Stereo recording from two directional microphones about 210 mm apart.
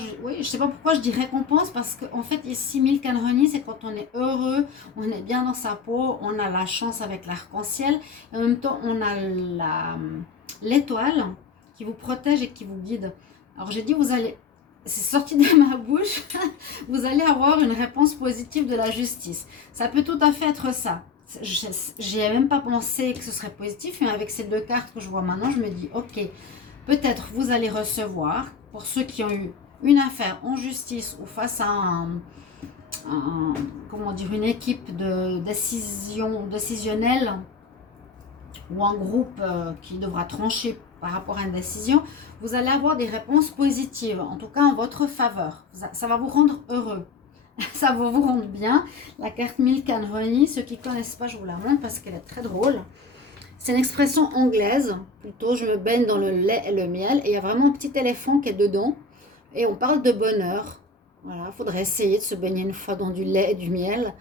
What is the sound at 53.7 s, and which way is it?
A woman's voice, 55° right (ahead or behind).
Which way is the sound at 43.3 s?
45° right (ahead or behind).